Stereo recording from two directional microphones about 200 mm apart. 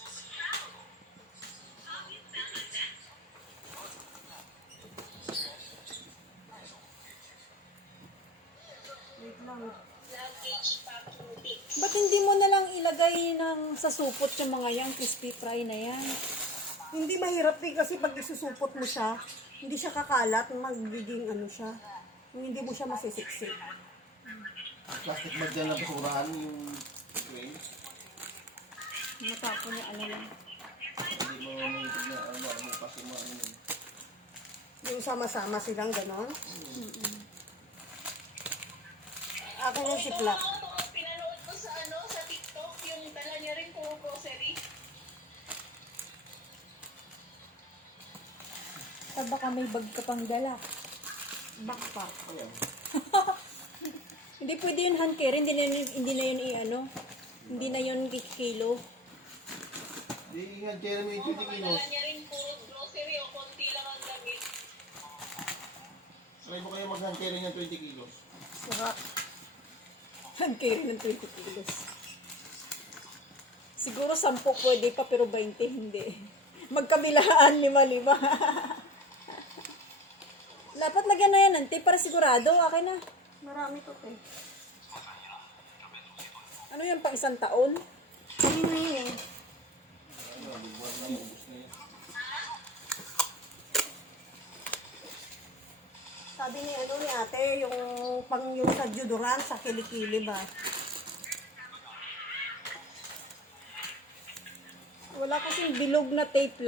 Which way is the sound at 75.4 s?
25° left (ahead or behind).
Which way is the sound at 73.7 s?
25° left (ahead or behind).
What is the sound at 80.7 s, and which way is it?
A woman's voice, 25° left (ahead or behind).